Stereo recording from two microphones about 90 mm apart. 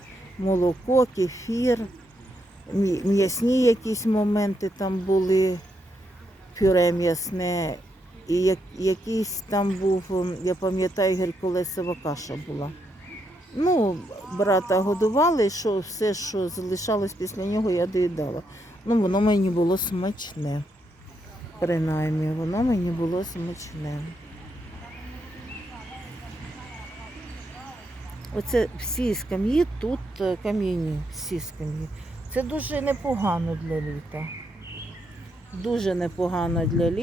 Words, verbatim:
молоко, кефір, м'ясні якісь моменти там були, пюре м'ясне. І як, якийсь там був, я пам'ятаю, геркулесова каша була. Ну, брата годували, що все, що залишалось після нього, я доїдала. Ну, воно мені було смачне. Принаймні, воно мені було смачне. Оце всі скам'ї тут кам'яні, всі скам'ї. Це дуже непогано для літа. Дуже непогано для літа.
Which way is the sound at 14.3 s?
35° left (ahead or behind).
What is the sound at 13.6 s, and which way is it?
Speech, 50° left (ahead or behind).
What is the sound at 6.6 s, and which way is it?
Speech, 40° left (ahead or behind).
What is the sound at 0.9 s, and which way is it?
Speech, 35° left (ahead or behind).